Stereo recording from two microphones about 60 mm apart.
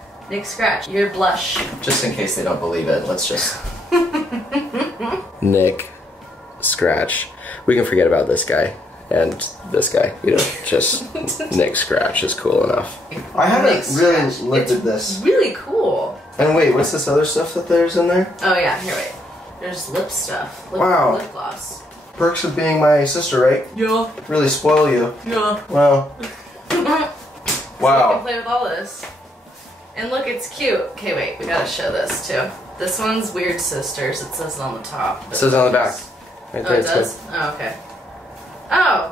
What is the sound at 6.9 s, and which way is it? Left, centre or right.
Speech, left.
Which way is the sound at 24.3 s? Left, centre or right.
Left.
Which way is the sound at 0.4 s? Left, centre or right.
Centre.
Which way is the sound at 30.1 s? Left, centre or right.
Centre.